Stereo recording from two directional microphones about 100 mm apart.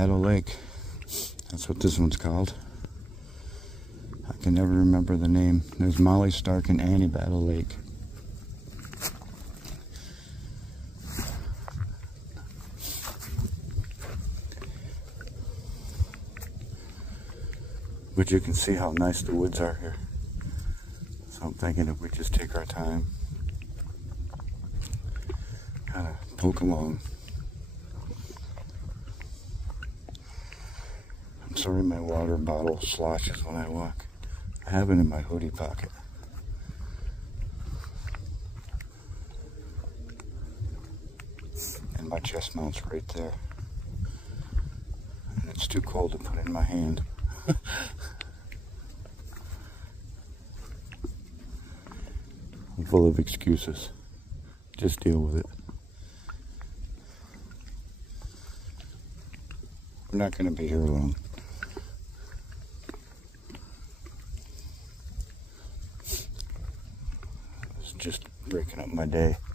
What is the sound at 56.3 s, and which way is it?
Music, centre (ahead or behind).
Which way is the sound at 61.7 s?
5° right (ahead or behind).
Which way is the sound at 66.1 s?
20° right (ahead or behind).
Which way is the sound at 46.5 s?
15° right (ahead or behind).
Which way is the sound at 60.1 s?
10° right (ahead or behind).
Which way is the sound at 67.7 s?
15° right (ahead or behind).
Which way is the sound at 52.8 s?
25° right (ahead or behind).